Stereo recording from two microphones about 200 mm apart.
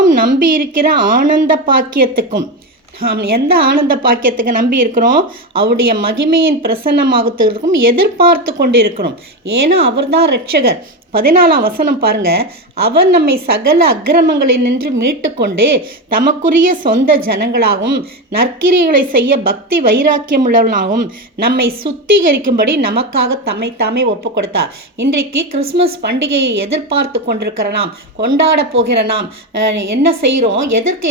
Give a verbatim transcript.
நம்பி இருக்கிற ஆனந்த பாக்கியத்துக்கும், நாம் எந்த ஆனந்த பாக்கியத்துக்கு நம்பி இருக்கிறோம்? அவருடைய மகிமையின் பிரசன்னமாகத்துக்கும் எதிர்பார்த்து கொண்டு இருக்கிறோம். ஏன்னா அவர் தான் ரட்சகர். பதினாலாம் வசனம் பாருங்க, அவர் நம்மை சகல அக்கிரமங்களில் நின்று மீட்டு கொண்டு தமக்குரிய சொந்த ஜனங்களாகவும் நற்கிரிகளை செய்ய பக்தி வைராக்கியம் உள்ளவர்களாகவும் நம்மை சுத்திகரிக்கும்படி நமக்காக தம்மை தாமே ஒப்பு கொடுத்தார். இன்றைக்கு கிறிஸ்துமஸ் பண்டிகையை எதிர்பார்த்து கொண்டிருக்கிற நாம், கொண்டாட போகிற நாம் என்ன செய்கிறோம்? எதற்கு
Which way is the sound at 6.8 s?
45° right (ahead or behind).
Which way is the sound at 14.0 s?
45° right (ahead or behind).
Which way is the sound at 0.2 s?
45° right (ahead or behind).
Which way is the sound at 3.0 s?
50° right (ahead or behind).